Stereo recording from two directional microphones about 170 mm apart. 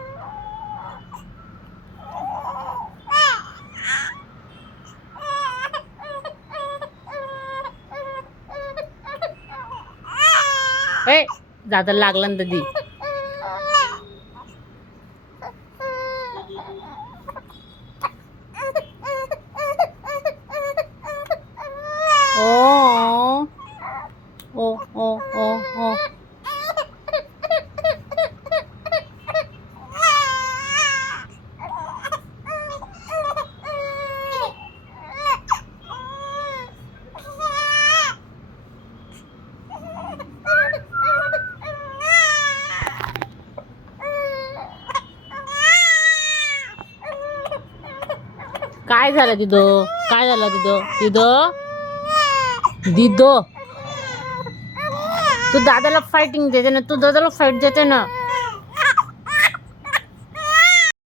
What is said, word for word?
ए दादा लागला ना ददी ओ ओ ओ ओ ओ काय झालं दिदो काय झालं दिदो दिदो दिदो तू दादाला फाइटिंग देते ना तू दादाला फाइट देते ना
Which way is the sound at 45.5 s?
25° left (ahead or behind).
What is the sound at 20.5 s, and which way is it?
Baby cry, 25° left (ahead or behind).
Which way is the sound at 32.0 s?
10° left (ahead or behind).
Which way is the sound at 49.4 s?
35° left (ahead or behind).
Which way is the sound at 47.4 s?
20° left (ahead or behind).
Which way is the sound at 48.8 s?
10° left (ahead or behind).